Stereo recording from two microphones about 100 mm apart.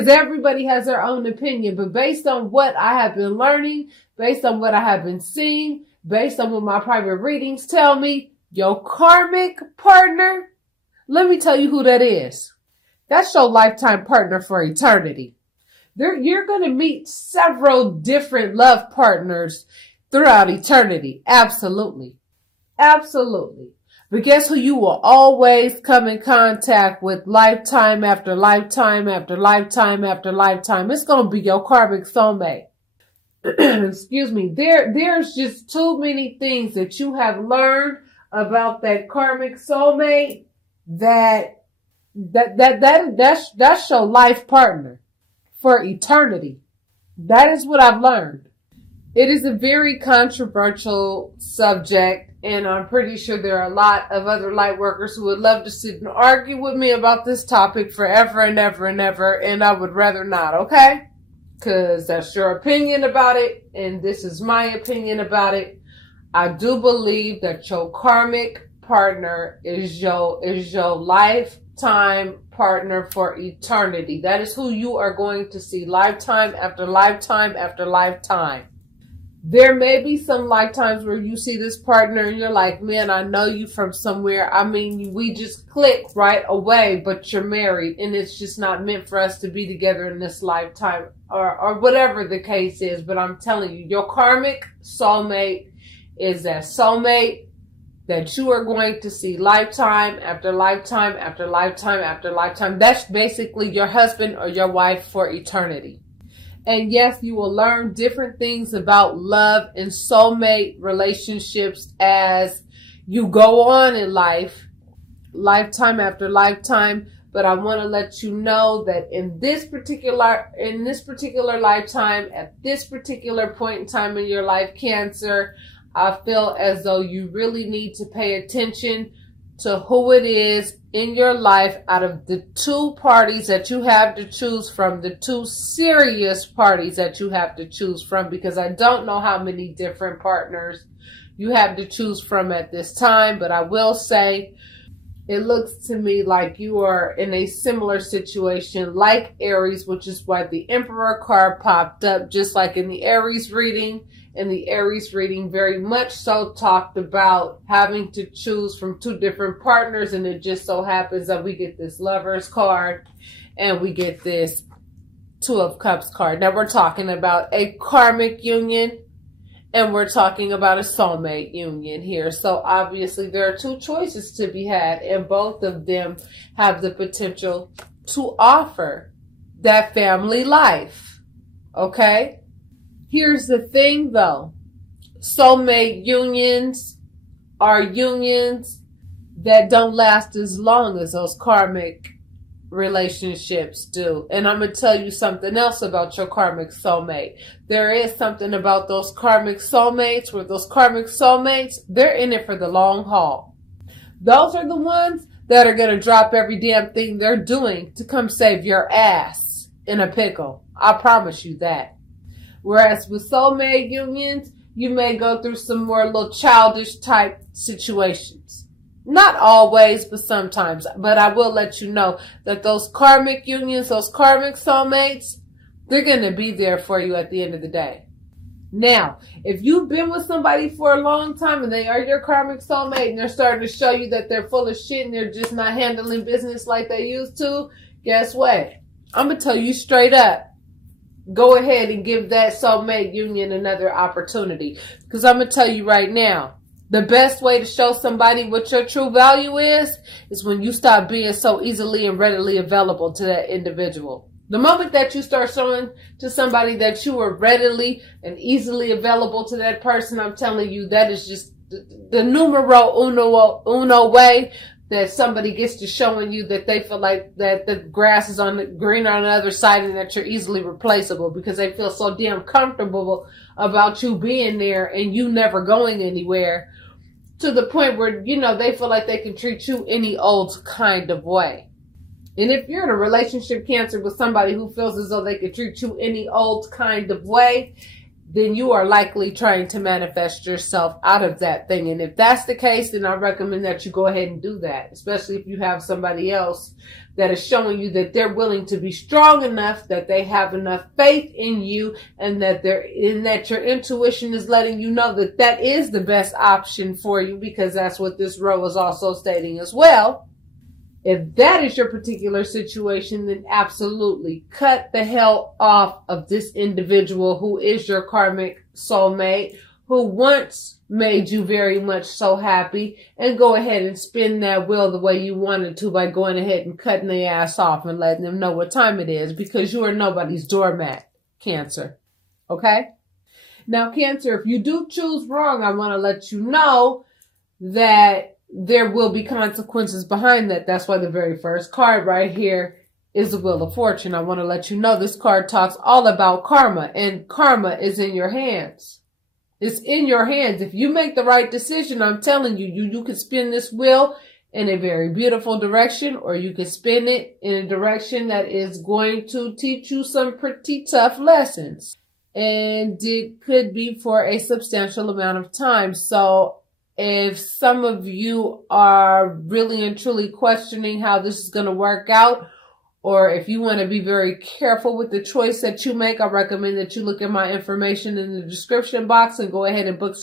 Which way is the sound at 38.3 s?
30° right (ahead or behind).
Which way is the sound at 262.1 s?
55° right (ahead or behind).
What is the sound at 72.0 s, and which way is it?
A woman's voice, 45° right (ahead or behind).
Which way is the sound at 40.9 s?
35° right (ahead or behind).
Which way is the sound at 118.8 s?
45° right (ahead or behind).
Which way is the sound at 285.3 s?
45° right (ahead or behind).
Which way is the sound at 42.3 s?
50° right (ahead or behind).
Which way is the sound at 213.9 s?
45° right (ahead or behind).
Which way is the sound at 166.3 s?
50° right (ahead or behind).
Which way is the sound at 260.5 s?
45° right (ahead or behind).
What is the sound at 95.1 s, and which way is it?
Speech, 45° right (ahead or behind).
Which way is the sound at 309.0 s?
45° right (ahead or behind).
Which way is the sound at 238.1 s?
40° right (ahead or behind).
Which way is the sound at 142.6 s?
50° right (ahead or behind).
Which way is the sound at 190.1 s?
50° right (ahead or behind).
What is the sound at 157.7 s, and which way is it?
Speech, 50° right (ahead or behind).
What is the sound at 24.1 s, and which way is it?
Speech, 45° right (ahead or behind).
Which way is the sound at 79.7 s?
50° right (ahead or behind).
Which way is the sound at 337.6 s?
50° right (ahead or behind).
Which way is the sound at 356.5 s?
50° right (ahead or behind).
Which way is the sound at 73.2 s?
50° right (ahead or behind).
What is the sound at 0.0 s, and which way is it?
A woman's voice, 45° right (ahead or behind).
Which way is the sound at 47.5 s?
50° right (ahead or behind).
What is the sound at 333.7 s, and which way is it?
Speech, 45° right (ahead or behind).